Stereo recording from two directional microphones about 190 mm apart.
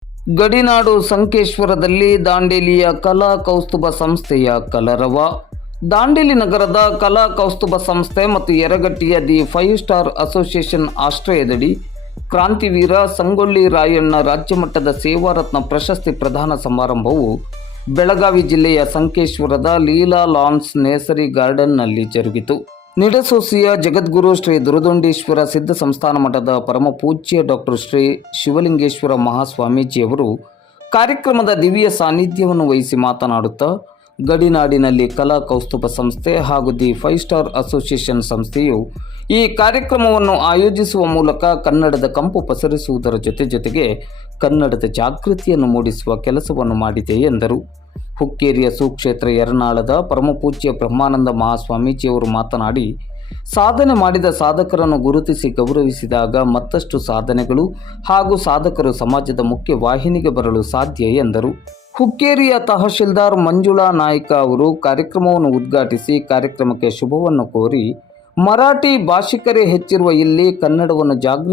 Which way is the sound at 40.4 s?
25° left (ahead or behind).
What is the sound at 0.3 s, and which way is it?
A man's voice, 30° left (ahead or behind).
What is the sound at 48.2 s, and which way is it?
Speech, 25° left (ahead or behind).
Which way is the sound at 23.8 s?
30° left (ahead or behind).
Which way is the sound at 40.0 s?
10° left (ahead or behind).